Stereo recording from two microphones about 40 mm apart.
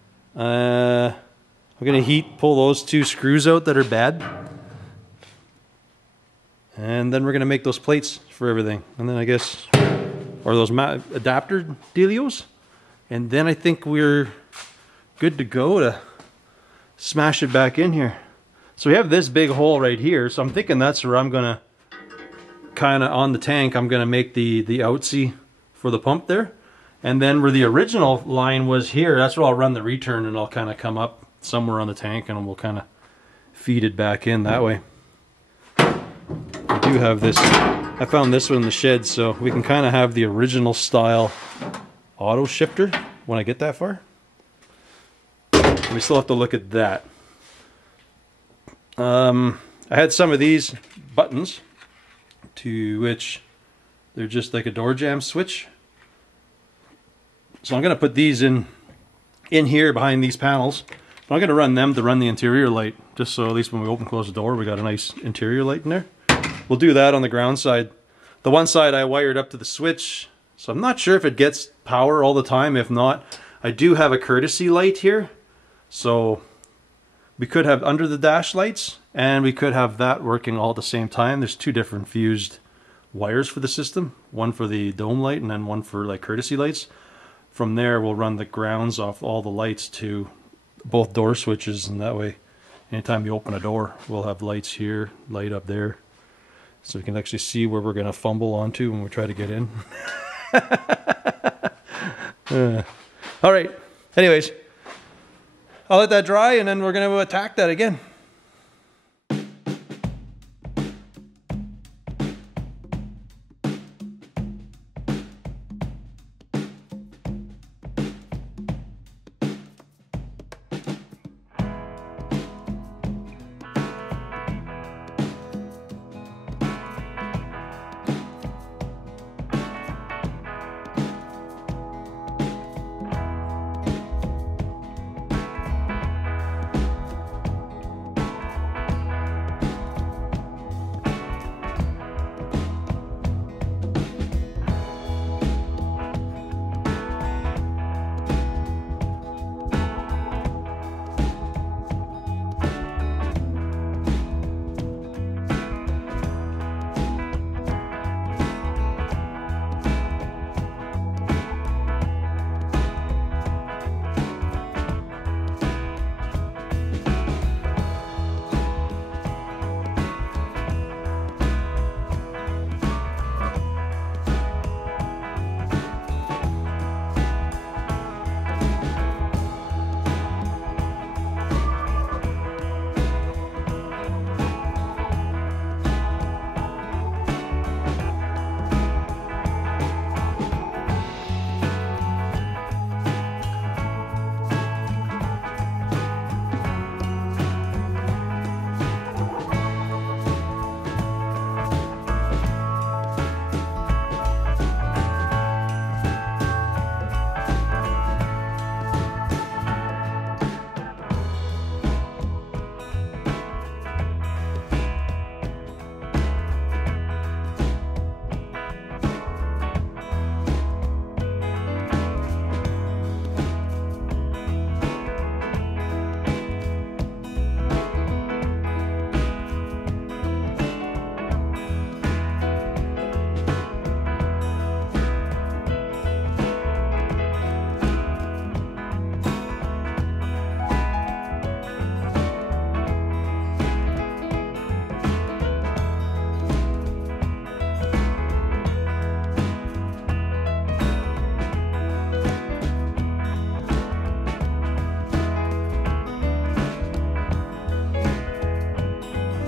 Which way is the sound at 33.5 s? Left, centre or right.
Right.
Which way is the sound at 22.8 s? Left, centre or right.
Centre.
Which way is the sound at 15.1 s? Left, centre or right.
Centre.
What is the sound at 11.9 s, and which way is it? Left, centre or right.
A man's voice, centre.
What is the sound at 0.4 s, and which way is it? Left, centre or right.
Mantra, centre.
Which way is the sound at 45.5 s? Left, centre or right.
Centre.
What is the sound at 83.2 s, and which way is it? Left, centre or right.
Speech, centre.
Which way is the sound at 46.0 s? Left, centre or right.
Centre.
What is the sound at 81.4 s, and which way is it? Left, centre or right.
Speech, centre.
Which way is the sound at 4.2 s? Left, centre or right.
Centre.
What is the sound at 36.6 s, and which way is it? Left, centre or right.
Drawer open or close, centre.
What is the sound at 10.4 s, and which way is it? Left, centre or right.
A man's voice, centre.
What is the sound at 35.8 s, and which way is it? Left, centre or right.
Cupboard open or close, centre.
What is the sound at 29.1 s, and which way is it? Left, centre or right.
Speech, centre.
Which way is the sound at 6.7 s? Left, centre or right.
Centre.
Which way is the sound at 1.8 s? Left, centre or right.
Centre.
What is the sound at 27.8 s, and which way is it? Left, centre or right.
Speech, right.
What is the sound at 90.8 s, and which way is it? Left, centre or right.
Speech, right.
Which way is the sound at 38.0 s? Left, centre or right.
Centre.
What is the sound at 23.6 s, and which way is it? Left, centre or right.
Speech, centre.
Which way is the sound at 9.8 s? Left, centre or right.
Centre.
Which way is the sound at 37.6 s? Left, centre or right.
Centre.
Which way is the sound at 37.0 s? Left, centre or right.
Centre.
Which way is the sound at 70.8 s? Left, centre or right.
Centre.